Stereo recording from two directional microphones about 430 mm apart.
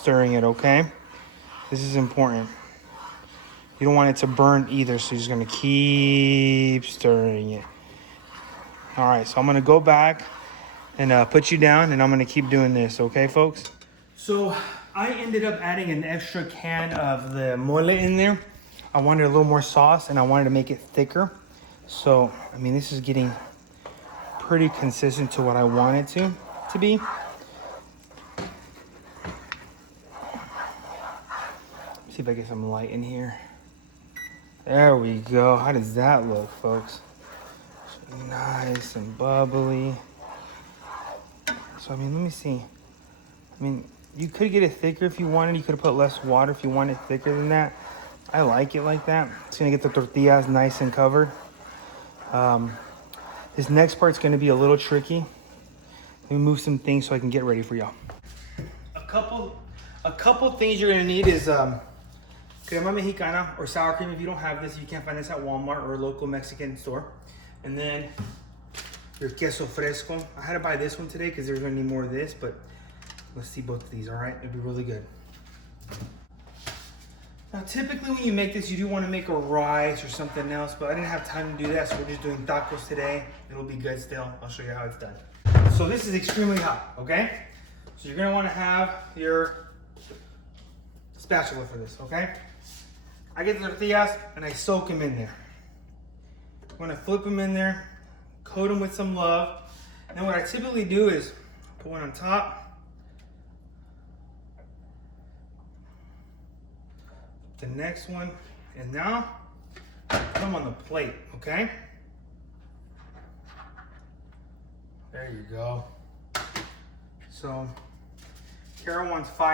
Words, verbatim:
stirring it, okay? This is important. You don't want it to burn either, so you're just gonna keep stirring it. All right, so I'm gonna go back and uh, put you down, and I'm gonna keep doing this, okay, folks? So I ended up adding an extra can of the mole in there. I wanted a little more sauce, and I wanted to make it thicker. So, I mean, this is getting pretty consistent to what I want it to, to be. See if I get some light in here. There we go. How does that look, folks? So nice and bubbly. So, I mean, let me see. I mean, you could get it thicker if you wanted. You could have put less water if you wanted it thicker than that. I like it like that. It's going to get the tortillas nice and covered. Um, this next part's going to be a little tricky. Let me move some things so I can get ready for y'all. A couple, a couple things you're going to need is... Um, crema mexicana or sour cream. If you don't have this, you can't find this at Walmart or a local Mexican store. And then your queso fresco. I had to buy this one today because there's gonna need more of this, but let's see both of these, all right? It'd be really good. Now, typically when you make this, you do want to make a rice or something else, but I didn't have time to do that, so we're just doing tacos today. It'll be good still. I'll show you how it's done. So this is extremely hot, okay? So you're gonna want to have your spatula for this, okay? I get the tortillas and I soak them in there. I'm gonna flip them in there, coat them with some love. And then what I typically do is put one on top, the next one, and now put them on the plate, okay? There you go. So, Kara wants five.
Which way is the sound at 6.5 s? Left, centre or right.
Right.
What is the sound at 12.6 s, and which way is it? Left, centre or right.
Mantra, right.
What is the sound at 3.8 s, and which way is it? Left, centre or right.
Speech, centre.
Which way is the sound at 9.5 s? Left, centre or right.
Centre.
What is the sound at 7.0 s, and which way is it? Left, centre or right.
Speech, centre.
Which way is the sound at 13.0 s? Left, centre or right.
Centre.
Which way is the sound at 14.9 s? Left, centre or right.
Centre.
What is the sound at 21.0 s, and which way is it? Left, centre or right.
Speech, right.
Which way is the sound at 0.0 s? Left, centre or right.
Centre.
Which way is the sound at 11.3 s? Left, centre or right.
Centre.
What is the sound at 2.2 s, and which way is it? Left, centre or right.
Mantra, right.